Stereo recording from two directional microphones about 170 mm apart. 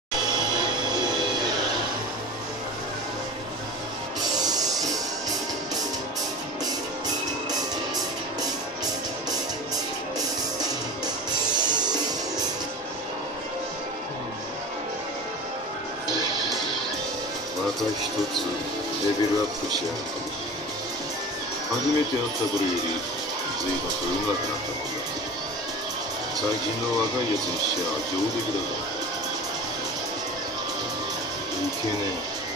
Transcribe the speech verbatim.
また一つレベルアップしやがった。初めて会った頃より随分と上手くなったもんだ。最近の若いやつにしちゃ上出来だぞ。いけねえ。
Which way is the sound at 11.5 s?
25° right (ahead or behind).